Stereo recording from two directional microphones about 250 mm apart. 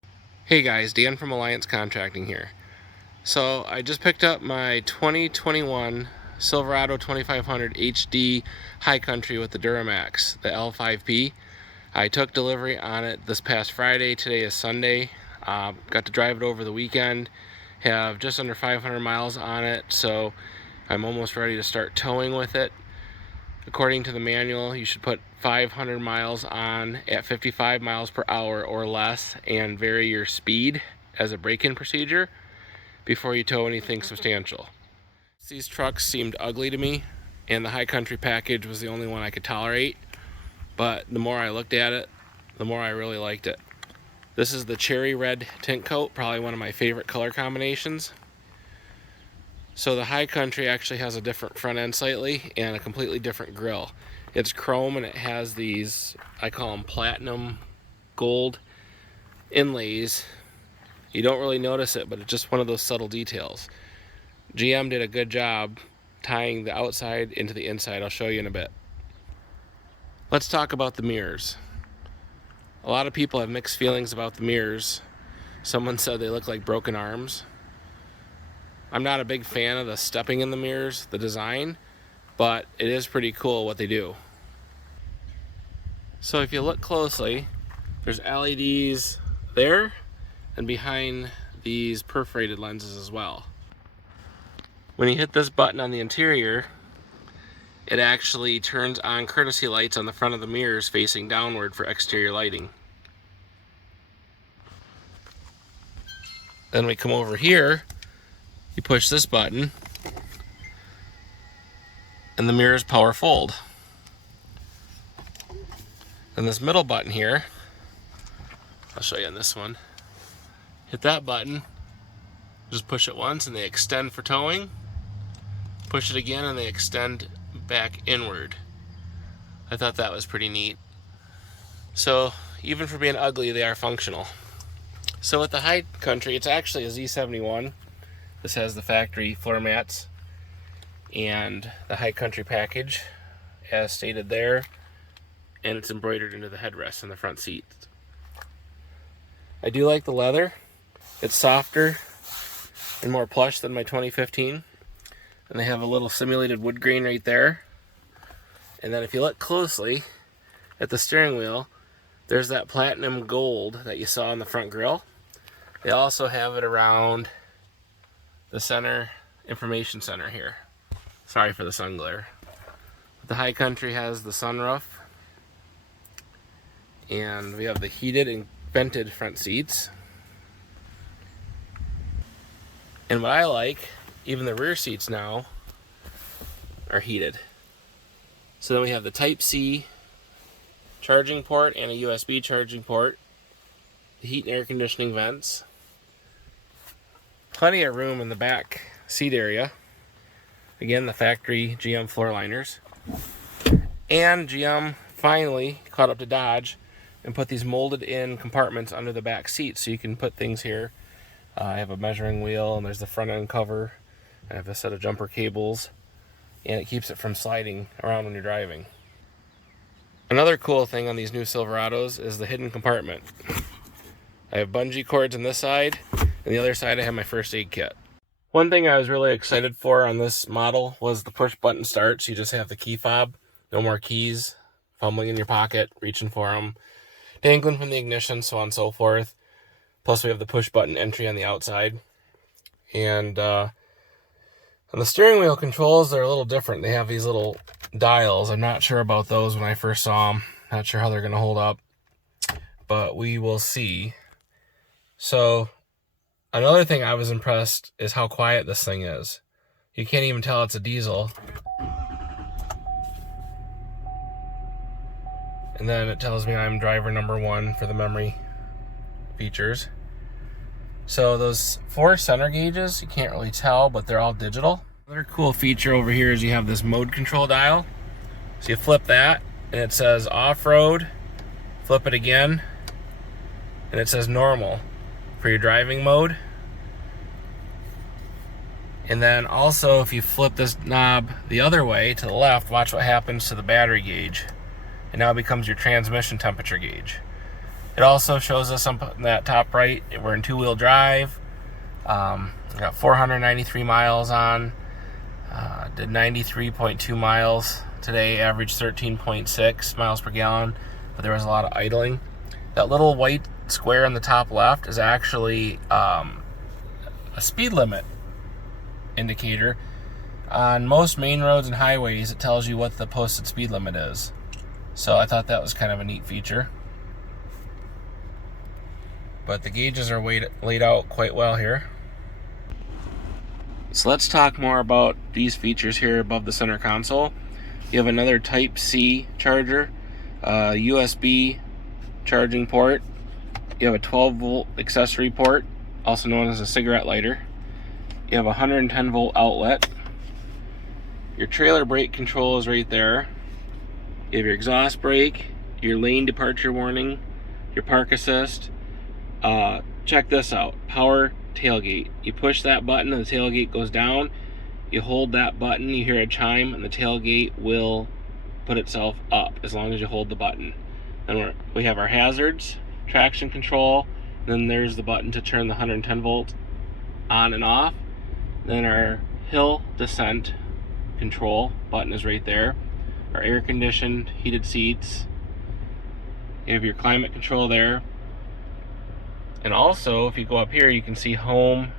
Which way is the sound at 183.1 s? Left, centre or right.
Centre.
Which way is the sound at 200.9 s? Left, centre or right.
Centre.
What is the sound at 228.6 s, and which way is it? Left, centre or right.
Speech, centre.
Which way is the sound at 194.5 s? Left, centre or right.
Right.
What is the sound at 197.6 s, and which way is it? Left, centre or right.
Speech, centre.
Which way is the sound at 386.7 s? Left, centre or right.
Right.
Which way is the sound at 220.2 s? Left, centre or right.
Centre.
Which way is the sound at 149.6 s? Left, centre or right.
Centre.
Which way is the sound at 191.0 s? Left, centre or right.
Right.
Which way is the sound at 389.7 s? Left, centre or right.
Right.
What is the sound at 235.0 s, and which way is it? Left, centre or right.
Speech, centre.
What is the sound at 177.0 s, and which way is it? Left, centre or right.
Speech, centre.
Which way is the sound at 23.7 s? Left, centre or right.
Centre.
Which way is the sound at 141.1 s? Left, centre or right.
Centre.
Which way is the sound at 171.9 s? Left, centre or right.
Centre.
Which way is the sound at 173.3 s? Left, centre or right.
Centre.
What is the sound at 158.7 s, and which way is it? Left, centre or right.
Speech, centre.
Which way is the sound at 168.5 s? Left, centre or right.
Right.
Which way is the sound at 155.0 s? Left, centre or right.
Centre.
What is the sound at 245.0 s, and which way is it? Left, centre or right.
Speech, centre.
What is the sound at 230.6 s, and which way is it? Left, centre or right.
Speech, right.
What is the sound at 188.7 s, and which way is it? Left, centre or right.
Speech, right.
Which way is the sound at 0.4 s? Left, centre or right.
Centre.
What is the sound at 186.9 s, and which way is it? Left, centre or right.
Speech, centre.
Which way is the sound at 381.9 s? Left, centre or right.
Right.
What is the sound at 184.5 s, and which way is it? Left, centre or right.
Speech, centre.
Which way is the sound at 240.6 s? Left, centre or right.
Centre.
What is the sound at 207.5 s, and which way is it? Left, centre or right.
Speech, centre.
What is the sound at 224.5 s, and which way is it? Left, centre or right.
Speech, centre.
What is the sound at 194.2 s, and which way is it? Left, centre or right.
Speech, right.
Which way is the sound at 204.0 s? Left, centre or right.
Centre.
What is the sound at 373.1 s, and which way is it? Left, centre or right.
Speech, right.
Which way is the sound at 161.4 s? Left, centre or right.
Centre.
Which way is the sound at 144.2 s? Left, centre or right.
Centre.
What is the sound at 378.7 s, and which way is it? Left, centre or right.
Speech, right.